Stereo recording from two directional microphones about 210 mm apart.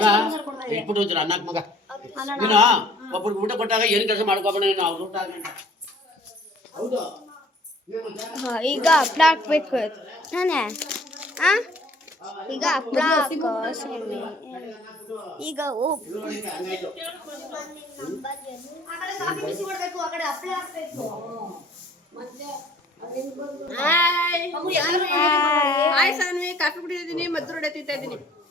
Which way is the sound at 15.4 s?
10° right (ahead or behind).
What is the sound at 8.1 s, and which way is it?
A woman's voice, centre (ahead or behind).